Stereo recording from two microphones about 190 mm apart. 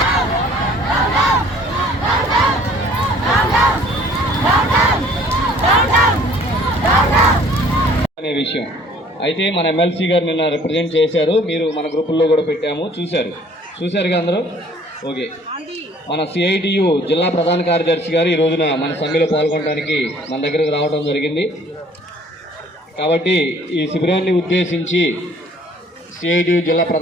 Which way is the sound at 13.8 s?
65° left (ahead or behind).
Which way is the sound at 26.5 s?
50° left (ahead or behind).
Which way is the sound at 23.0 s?
65° left (ahead or behind).